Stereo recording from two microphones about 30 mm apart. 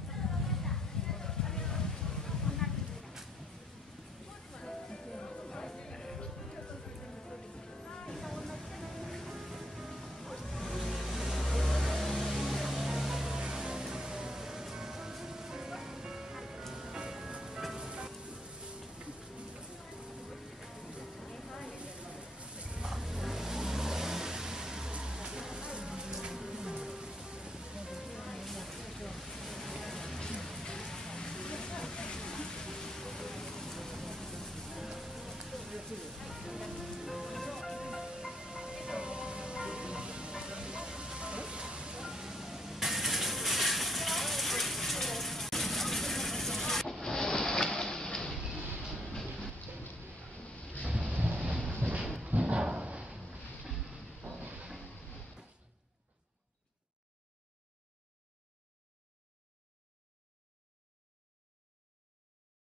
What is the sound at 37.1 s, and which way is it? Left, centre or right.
Music, centre.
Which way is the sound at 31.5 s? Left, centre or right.
Left.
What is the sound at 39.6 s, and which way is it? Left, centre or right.
Music, right.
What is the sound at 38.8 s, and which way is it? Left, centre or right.
Train, right.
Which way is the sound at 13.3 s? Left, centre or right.
Right.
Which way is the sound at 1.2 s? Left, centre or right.
Centre.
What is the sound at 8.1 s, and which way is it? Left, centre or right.
Music, centre.